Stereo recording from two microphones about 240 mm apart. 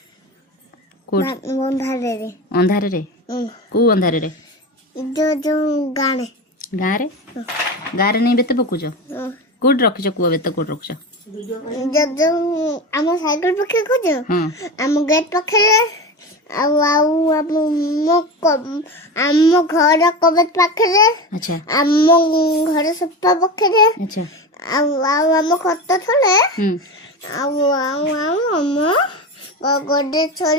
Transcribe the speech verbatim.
अंधारे रे को अंधारे रे जो जो गाने गारे गारे नहीं बेते पकुछ कोड रखिछ को बेते कोड रखिछ जो जो हम साइकिल पखे खोज हम गेट पखे आउ आउ हम मो हम घर कबत पखे अच्छा हम घर सोफा पखे अच्छा आउ आउ हम खत थले आउ आउ आउ हम गोडे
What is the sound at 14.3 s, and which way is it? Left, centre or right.
Speech, left.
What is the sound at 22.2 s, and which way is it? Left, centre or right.
Child singing, left.